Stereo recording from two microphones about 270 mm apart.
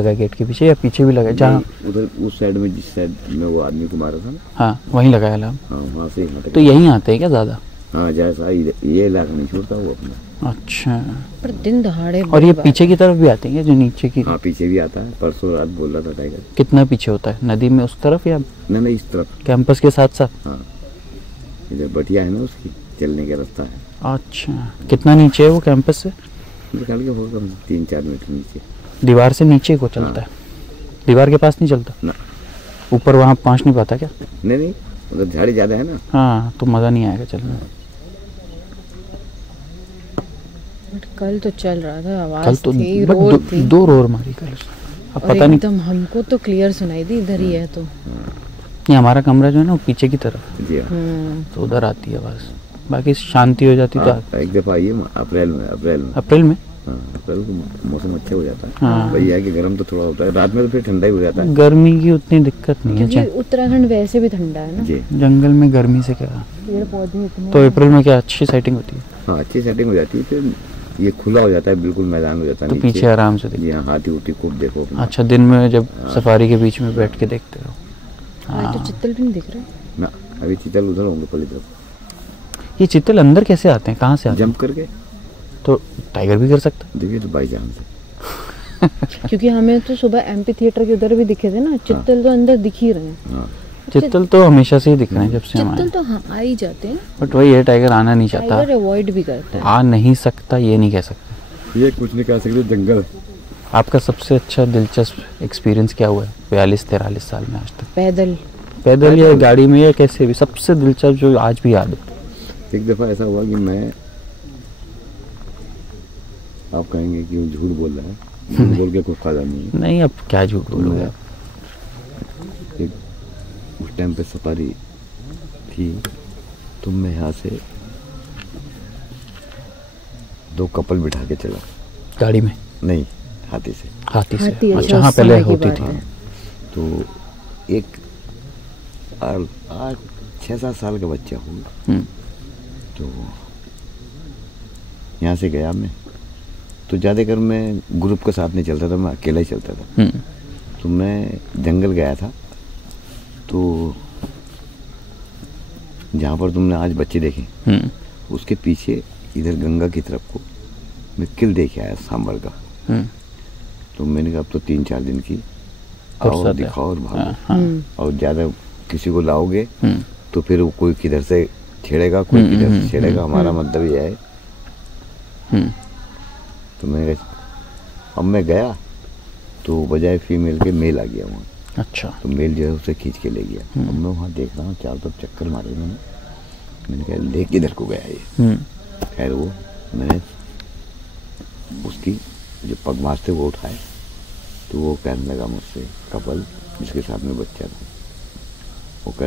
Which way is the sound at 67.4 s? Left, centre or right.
Centre.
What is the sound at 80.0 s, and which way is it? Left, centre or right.
Speech, right.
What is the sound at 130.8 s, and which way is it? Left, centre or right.
Speech, centre.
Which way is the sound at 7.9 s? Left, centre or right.
Right.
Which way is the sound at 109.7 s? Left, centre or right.
Left.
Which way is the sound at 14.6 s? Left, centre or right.
Right.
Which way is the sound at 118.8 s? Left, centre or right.
Right.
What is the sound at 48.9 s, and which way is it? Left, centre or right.
Speech, centre.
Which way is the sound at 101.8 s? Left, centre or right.
Right.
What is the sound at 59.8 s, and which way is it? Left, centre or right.
Speech, right.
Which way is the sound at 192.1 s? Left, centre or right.
Centre.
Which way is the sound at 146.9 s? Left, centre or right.
Centre.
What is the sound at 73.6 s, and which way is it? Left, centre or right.
Speech, right.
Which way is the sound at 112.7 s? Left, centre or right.
Right.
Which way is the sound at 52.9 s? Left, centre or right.
Centre.